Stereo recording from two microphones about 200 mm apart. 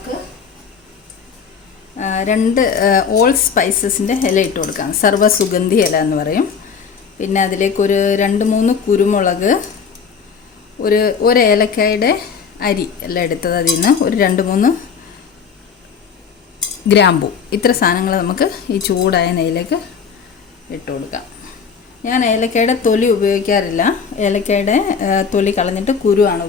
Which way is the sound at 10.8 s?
45° left (ahead or behind).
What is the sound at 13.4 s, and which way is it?
A woman's voice, 50° left (ahead or behind).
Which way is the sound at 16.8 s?
60° left (ahead or behind).